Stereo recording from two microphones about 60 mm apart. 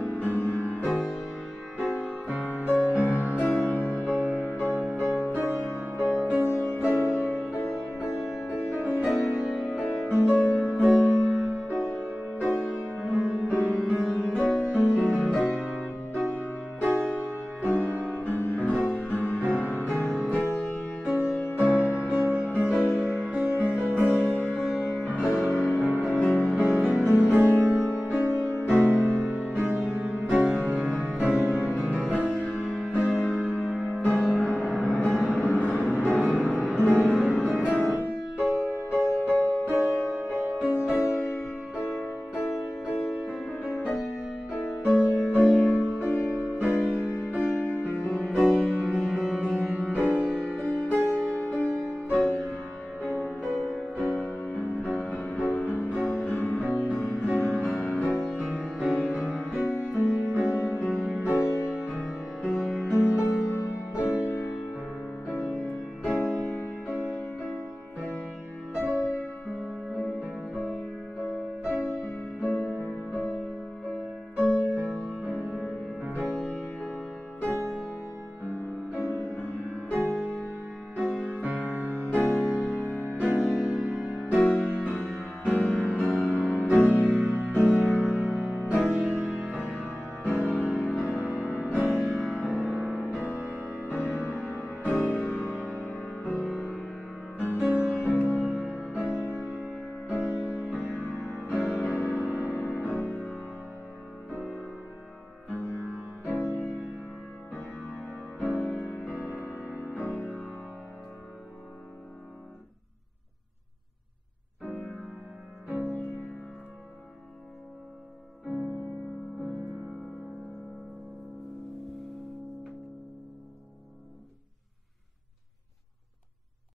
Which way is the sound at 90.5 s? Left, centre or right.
Centre.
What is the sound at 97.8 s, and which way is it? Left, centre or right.
Music, centre.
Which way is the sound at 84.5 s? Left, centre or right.
Centre.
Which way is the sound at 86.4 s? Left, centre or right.
Right.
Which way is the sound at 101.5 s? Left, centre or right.
Centre.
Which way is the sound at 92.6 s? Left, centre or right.
Right.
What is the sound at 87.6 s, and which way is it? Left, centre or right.
Music, centre.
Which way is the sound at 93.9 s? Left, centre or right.
Centre.